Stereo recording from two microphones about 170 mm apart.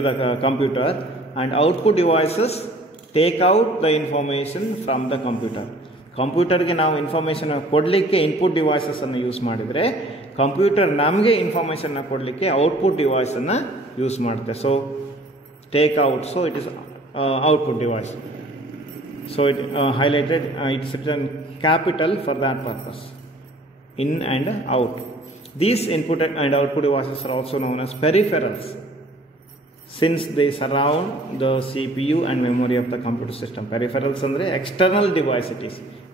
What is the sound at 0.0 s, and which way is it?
A man's voice, 30° left (ahead or behind).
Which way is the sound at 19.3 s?
35° left (ahead or behind).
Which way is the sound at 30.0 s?
30° left (ahead or behind).